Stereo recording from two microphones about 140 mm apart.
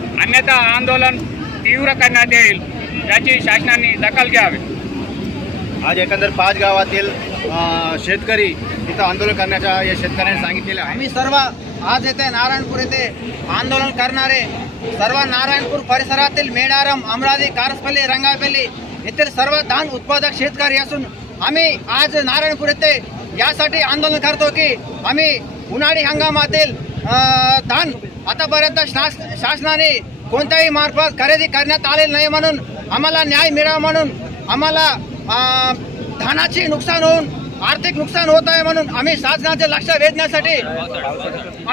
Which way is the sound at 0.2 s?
10° right (ahead or behind).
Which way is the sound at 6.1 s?
5° right (ahead or behind).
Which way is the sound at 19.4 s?
20° right (ahead or behind).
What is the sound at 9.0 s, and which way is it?
Speech, 15° right (ahead or behind).